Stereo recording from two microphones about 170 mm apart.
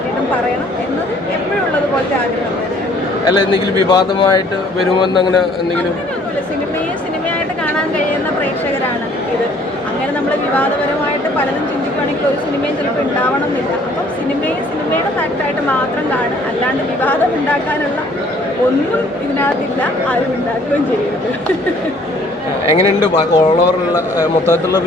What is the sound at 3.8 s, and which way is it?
Speech, 25° left (ahead or behind).